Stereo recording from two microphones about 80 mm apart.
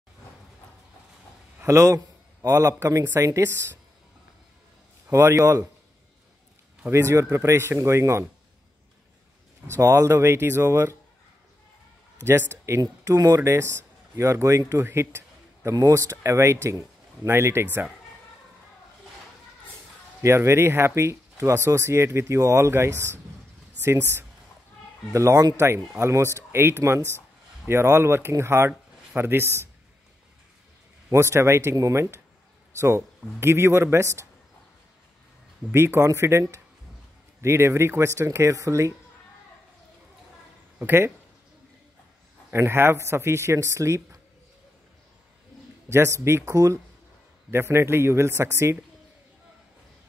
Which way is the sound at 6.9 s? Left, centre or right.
Right.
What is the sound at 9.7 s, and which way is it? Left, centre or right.
Speech, right.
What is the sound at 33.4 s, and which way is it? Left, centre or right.
Speech, right.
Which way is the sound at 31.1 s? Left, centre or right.
Right.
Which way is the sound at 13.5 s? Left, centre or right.
Right.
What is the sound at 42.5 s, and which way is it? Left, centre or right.
Speech, right.